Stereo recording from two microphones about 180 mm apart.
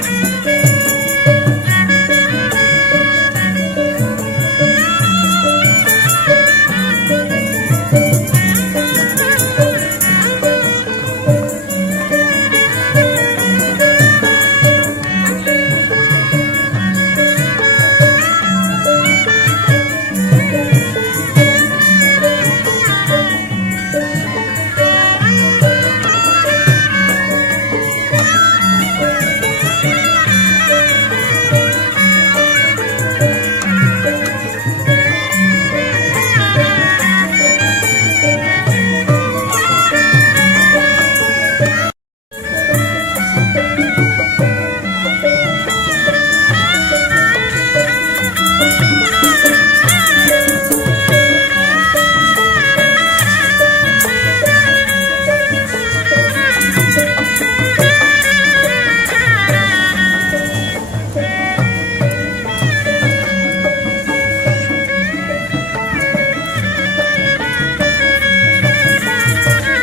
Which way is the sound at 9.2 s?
20° right (ahead or behind).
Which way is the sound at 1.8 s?
15° right (ahead or behind).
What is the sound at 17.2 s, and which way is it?
Music, 20° right (ahead or behind).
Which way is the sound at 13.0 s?
20° right (ahead or behind).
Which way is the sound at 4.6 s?
15° right (ahead or behind).